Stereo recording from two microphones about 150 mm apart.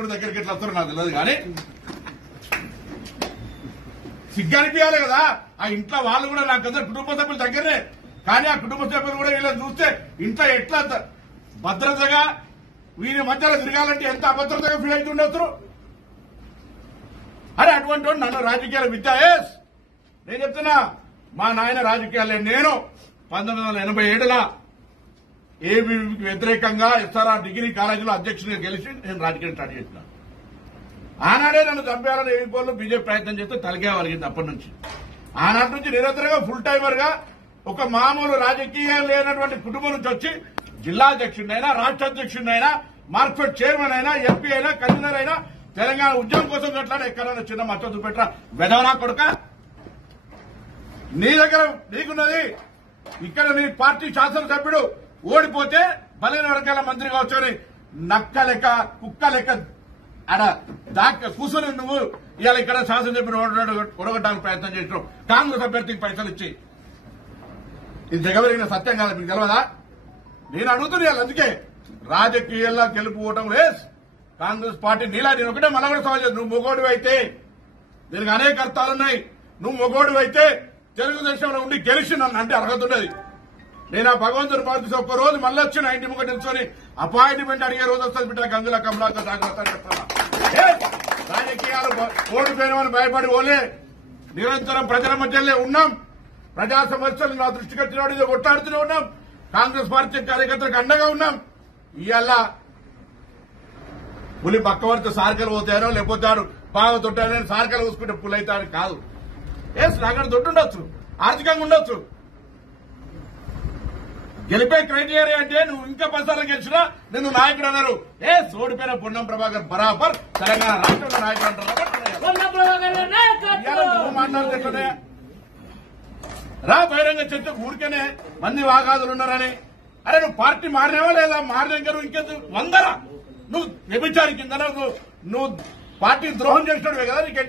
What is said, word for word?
దగ్గరికి ఎట్లా వస్తారో నాకు తెలియదు కానీ సిగ్గు అనిపించాలి కదా. ఆ ఇంట్లో వాళ్ళు కూడా నాకు అందరు కుటుంబ సభ్యుల దగ్గరే, కానీ ఆ కుటుంబ సభ్యులు కూడా వీళ్ళని చూస్తే ఇంట్లో ఎట్లా భద్రతగా వీరి మధ్యలో తిరగాలంటే ఎంత అభద్రతగా ఫీల్ అవుతుండొచ్చు. అరే అటువంటి వాడు నన్ను రాజకీయాలు విద్యాయేష్ నేను చెప్తున్నా, మా నాయన రాజకీయాలే. నేను పంతొమ్మిది వందల ఎనభై ఏడుల ఏబీవీకి వ్యతిరేకంగా ఎస్ఆర్ఆర్ డిగ్రీ కాలేజీలో అధ్యక్షుడిగా గెలిచి నేను రాజకీయం స్టార్ట్ చేసిన. ఆనాడే నన్ను చంపేయాలని ఏ కోళ్ళు బీజేపీ ప్రయత్నం చేస్తే తలకే వలిగింది. అప్పటి నుంచి ఆనాటి నుంచి నిరంతరంగా ఫుల్ టైమర్ గా ఒక మామూలు రాజకీయం లేనటువంటి కుటుంబం నుంచి వచ్చి జిల్లా అధ్యక్షుడినైనా, రాష్ట్ర అధ్యక్షుడినైనా, మార్కెట్ చైర్మన్ అయినా, ఎంపీ అయినా, కన్వీనర్ అయినా తెలంగాణ ఉద్యమం కోసం ఎట్లా ఎక్కడైనా చిన్న మద్దతు పెట్టరా వెదవనా కొడుక. నీ దగ్గర నీకున్నది ఇక్కడ నీ పార్టీ శాసనసభ్యుడు ఓడిపోతే బలైన వర్గాల మంత్రి కావచ్చని నక్క లెక్క కుక్క లెక్క ఆడ దాక్క కూర్చొని నువ్వు ఇవాళ ఇక్కడ శాసనసభ్యుడు ఒడగొట్టడానికి ప్రయత్నం చేసినావు కాంగ్రెస్ అభ్యర్థికి పైసలు ఇచ్చి. ఇది జగవరిగిన సత్యం కాదు, మీకు తెలియదా? నేను అడుగుతున్నా ఇవాళ. అందుకే రాజకీయాల్లో గెలుపు ఓటం లేస్ కాంగ్రెస్ పార్టీ నీలా. నేను ఒకటే మళ్ళా కూడా సవాల్ చేస్తాను, నువ్వు మొగోడు అయితే దీనికి అనేక అర్థాలున్నాయి. నువ్వు మొగోడు అయితే తెలుగుదేశంలో ఉండి గెలిచి నన్ను అంటే అర్హత ఉండదు. నేను ఆ భగవంతుని ప్రార్థిస్తే ఒక్క రోజు మళ్ళీ వచ్చి నా ఇంటి ముఖం తెలుసుకొని అపాయింట్మెంట్ అడిగే రోజు వస్తుంది బిడ్డ. గంగుల కమలాక జాగ్రత్త చెప్తాను. రాజకీయాలు ఓడిపోయినామని భయపడి ఓలే, నిరంతరం ప్రజల మధ్యలో ఉన్నాం. ప్రజా సమస్యలు నా దృష్టికి వచ్చిన కొట్టాడుతూనే ఉన్నాం. కాంగ్రెస్ పార్టీ కార్యకర్తలకు అండగా ఉన్నాం. ఇవాళ పులి పక్కవర్తి సార్కలు పోతారో లేకపోతే బాగా తొట్టారని సార్కలు చూసుకుంటే పులి అవుతాడు కాదు. ఎస్ నాగడ తొట్టుండొచ్చు, ఆర్థికంగా ఉండొచ్చు. గెలిపే క్రైటీరియా అంటే నువ్వు ఇంకా పదిసార్లు గెలిచినా నేను నాయకుడు అన్నారు. ఏ ఓడిపోయిన పొన్నం ప్రభాకర్ బరాబర్ తెలంగాణ రాష్ట్రంలో నాయకుడు అంటారు. నువ్వు మాట్లాడుతుంటే రా బహిరంగ చర్చ. ఊరికేనే మంది వాగాదులు ఉన్నారని. అరే నువ్వు పార్టీ మారినావా లేదా? మారినాక నువ్వు ఇంకెందుకు వందరా నువ్వు వ్యభిచారి కింద నువ్వు పార్టీ ద్రోహం చేసినట్టువే కదా నీకు.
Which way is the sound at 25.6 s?
10° left (ahead or behind).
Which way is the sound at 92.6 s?
Centre (ahead or behind).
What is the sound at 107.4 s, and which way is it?
A man's voice, 10° left (ahead or behind).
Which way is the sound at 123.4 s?
70° left (ahead or behind).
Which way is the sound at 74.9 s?
5° left (ahead or behind).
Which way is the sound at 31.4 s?
15° left (ahead or behind).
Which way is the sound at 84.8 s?
10° left (ahead or behind).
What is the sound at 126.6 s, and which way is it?
A man's voice, 10° left (ahead or behind).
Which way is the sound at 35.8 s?
10° left (ahead or behind).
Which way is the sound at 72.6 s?
5° left (ahead or behind).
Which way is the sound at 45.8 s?
5° left (ahead or behind).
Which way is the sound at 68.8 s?
10° left (ahead or behind).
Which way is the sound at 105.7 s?
10° left (ahead or behind).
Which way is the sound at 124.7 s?
Centre (ahead or behind).